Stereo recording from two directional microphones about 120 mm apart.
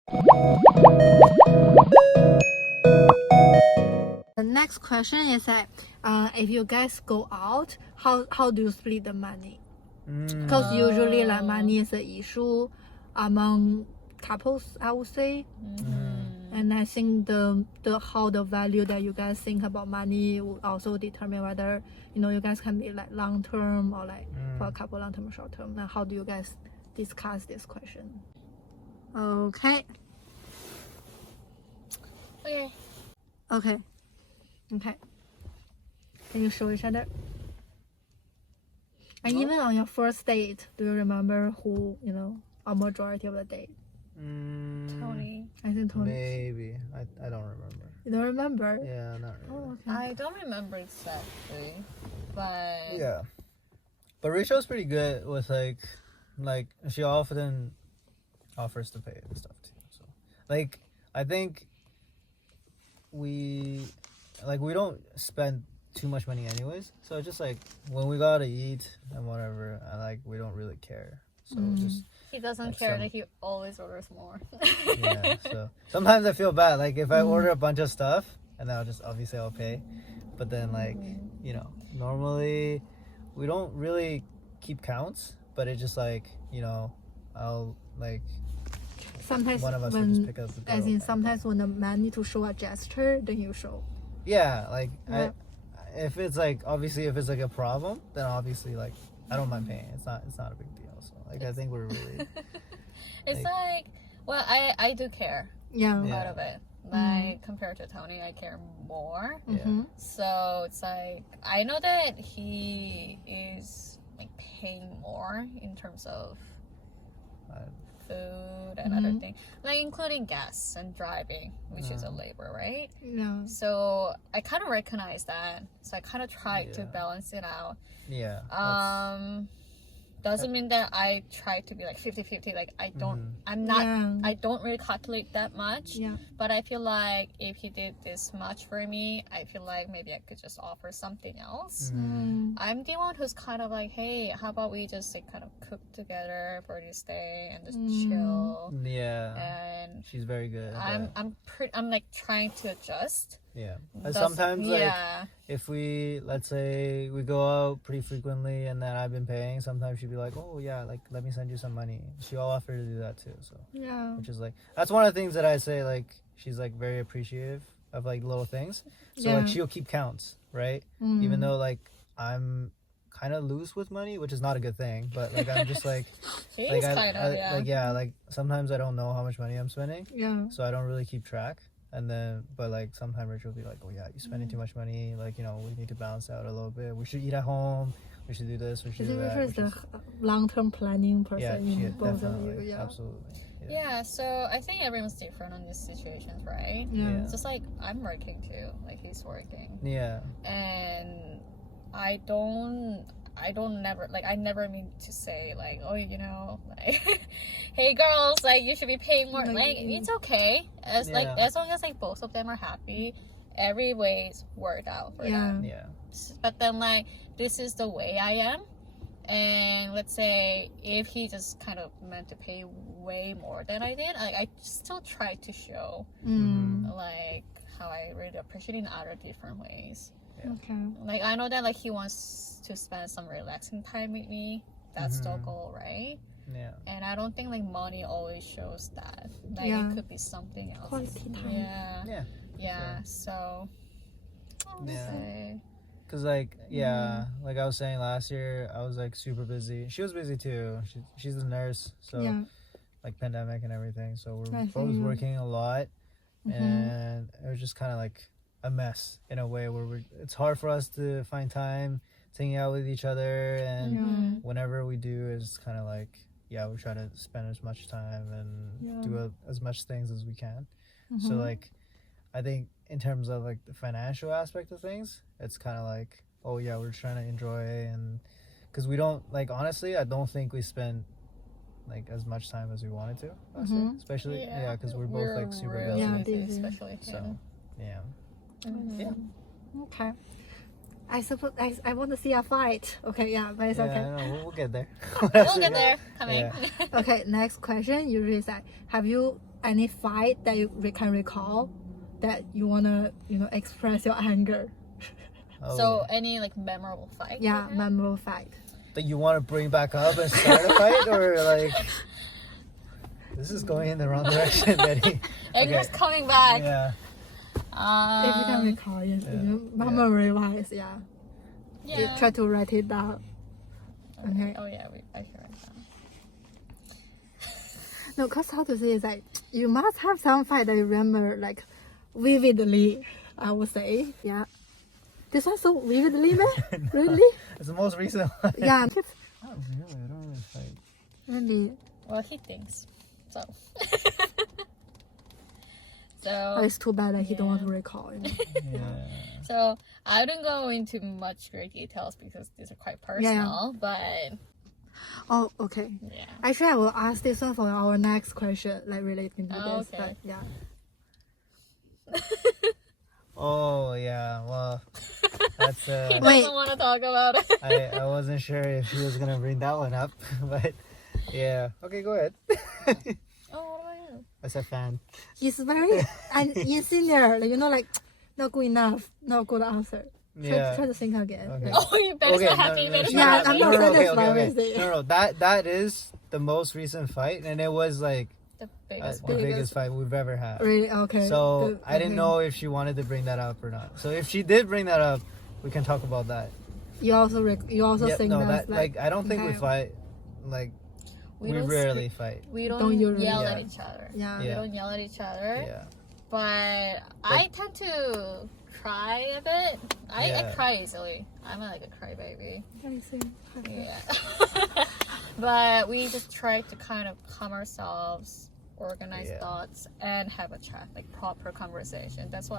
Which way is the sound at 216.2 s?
25° right (ahead or behind).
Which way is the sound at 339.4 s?
30° left (ahead or behind).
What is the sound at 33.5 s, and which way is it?
Speech, 35° left (ahead or behind).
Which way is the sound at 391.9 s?
5° left (ahead or behind).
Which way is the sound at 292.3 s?
30° left (ahead or behind).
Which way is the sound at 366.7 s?
30° right (ahead or behind).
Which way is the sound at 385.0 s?
5° left (ahead or behind).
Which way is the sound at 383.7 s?
40° left (ahead or behind).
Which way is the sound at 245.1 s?
25° right (ahead or behind).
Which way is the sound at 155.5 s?
15° left (ahead or behind).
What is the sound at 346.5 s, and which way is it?
Speech, 35° left (ahead or behind).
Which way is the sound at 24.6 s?
45° left (ahead or behind).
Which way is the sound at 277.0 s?
25° left (ahead or behind).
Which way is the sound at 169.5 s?
10° left (ahead or behind).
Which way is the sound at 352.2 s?
30° right (ahead or behind).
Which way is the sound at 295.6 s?
30° right (ahead or behind).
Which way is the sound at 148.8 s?
10° left (ahead or behind).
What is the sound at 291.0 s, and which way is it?
Speech, 40° left (ahead or behind).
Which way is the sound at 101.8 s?
25° right (ahead or behind).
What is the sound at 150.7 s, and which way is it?
Speech, 25° right (ahead or behind).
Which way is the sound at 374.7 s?
Centre (ahead or behind).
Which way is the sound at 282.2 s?
10° left (ahead or behind).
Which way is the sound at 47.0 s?
5° left (ahead or behind).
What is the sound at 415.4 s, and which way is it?
Speech, 25° right (ahead or behind).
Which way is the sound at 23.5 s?
45° left (ahead or behind).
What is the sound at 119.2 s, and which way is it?
A woman's voice, 25° right (ahead or behind).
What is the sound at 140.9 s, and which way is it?
Speech, 30° right (ahead or behind).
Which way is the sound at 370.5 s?
5° left (ahead or behind).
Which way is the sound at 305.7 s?
30° right (ahead or behind).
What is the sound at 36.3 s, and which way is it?
Speech, 45° left (ahead or behind).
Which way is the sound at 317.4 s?
30° right (ahead or behind).